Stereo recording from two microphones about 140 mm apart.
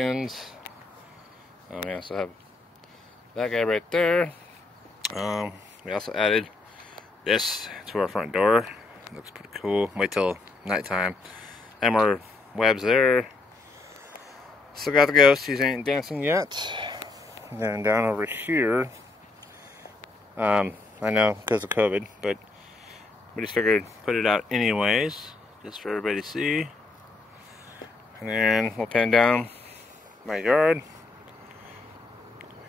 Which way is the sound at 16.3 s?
30° right (ahead or behind).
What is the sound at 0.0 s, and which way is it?
Speech, centre (ahead or behind).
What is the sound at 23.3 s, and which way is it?
Speech, centre (ahead or behind).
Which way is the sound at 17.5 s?
25° right (ahead or behind).